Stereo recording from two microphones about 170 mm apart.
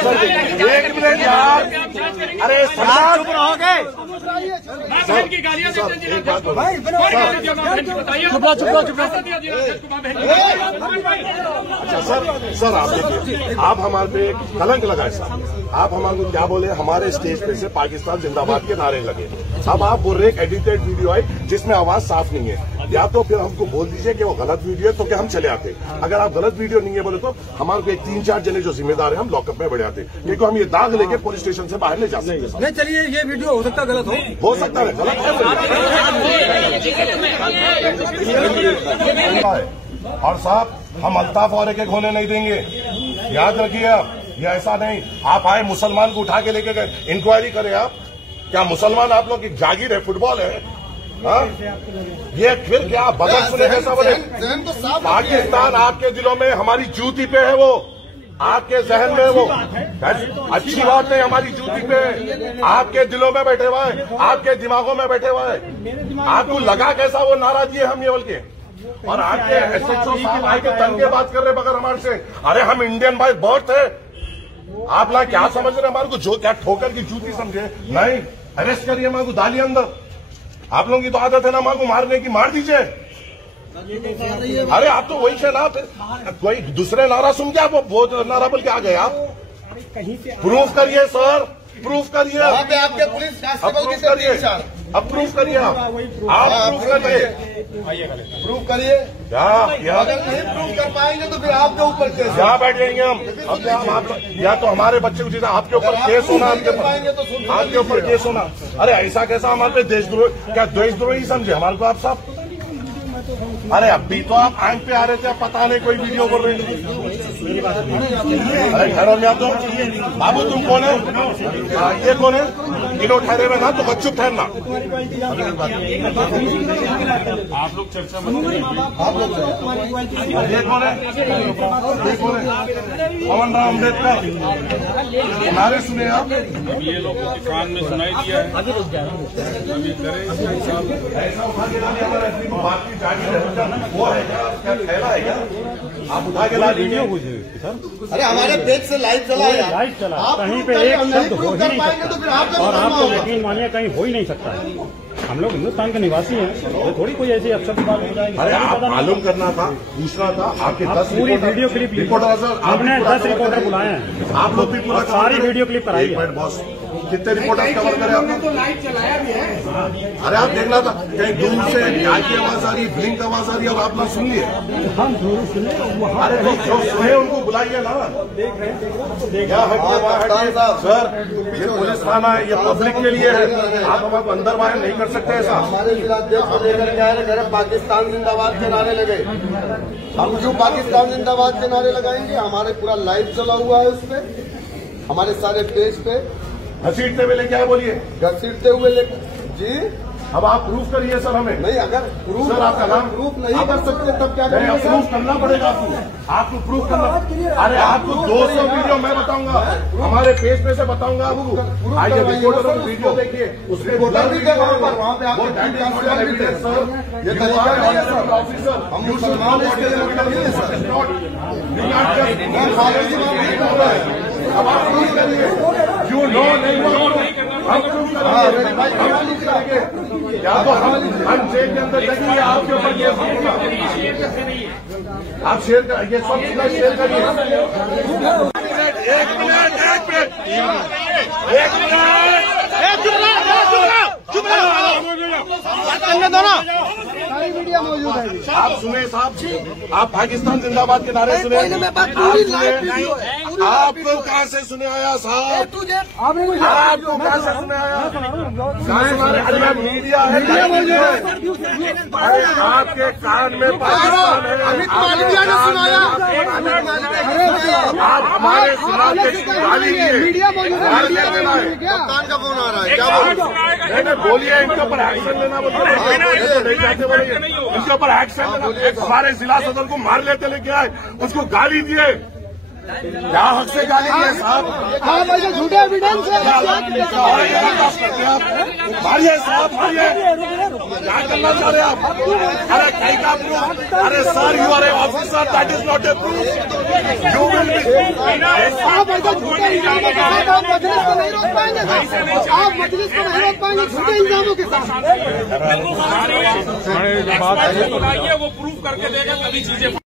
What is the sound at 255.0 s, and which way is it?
A man's voice, 25° right (ahead or behind).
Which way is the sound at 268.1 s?
20° right (ahead or behind).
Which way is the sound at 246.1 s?
5° right (ahead or behind).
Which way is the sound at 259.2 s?
15° right (ahead or behind).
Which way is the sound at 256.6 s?
20° right (ahead or behind).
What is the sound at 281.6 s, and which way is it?
A man's voice, 10° right (ahead or behind).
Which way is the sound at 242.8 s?
10° right (ahead or behind).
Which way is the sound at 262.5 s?
15° right (ahead or behind).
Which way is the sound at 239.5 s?
15° right (ahead or behind).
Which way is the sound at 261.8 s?
20° right (ahead or behind).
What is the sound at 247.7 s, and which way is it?
A man's voice, 25° right (ahead or behind).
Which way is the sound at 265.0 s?
Centre (ahead or behind).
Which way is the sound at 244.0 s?
10° right (ahead or behind).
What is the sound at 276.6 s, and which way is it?
A man's voice, 20° right (ahead or behind).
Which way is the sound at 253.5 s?
20° right (ahead or behind).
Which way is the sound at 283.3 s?
15° right (ahead or behind).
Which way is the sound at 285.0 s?
Centre (ahead or behind).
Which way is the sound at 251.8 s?
5° left (ahead or behind).